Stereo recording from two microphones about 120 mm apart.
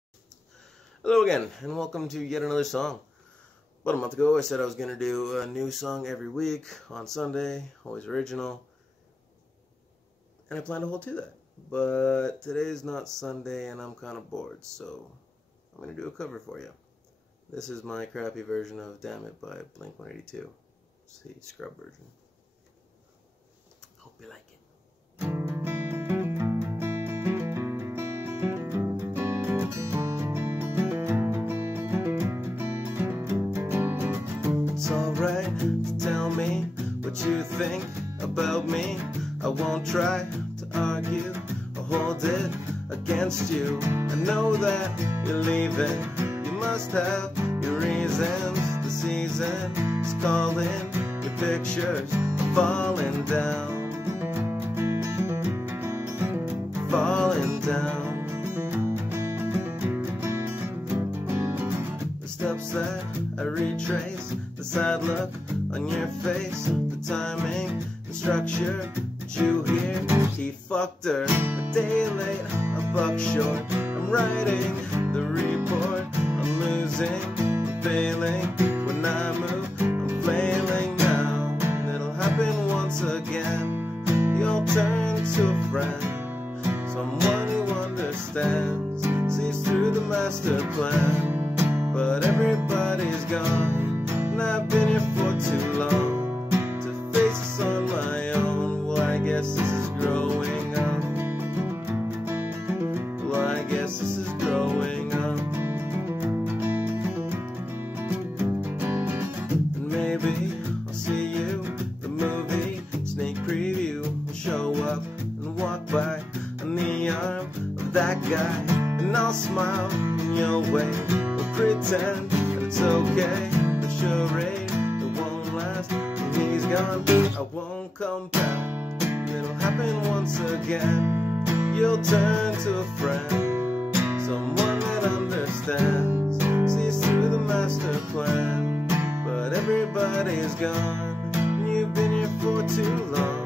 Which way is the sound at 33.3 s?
20° right (ahead or behind).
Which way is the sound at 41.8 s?
20° right (ahead or behind).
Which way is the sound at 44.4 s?
5° left (ahead or behind).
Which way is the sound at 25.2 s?
20° right (ahead or behind).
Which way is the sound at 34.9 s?
5° left (ahead or behind).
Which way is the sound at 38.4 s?
5° left (ahead or behind).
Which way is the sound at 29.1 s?
20° right (ahead or behind).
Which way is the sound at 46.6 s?
5° left (ahead or behind).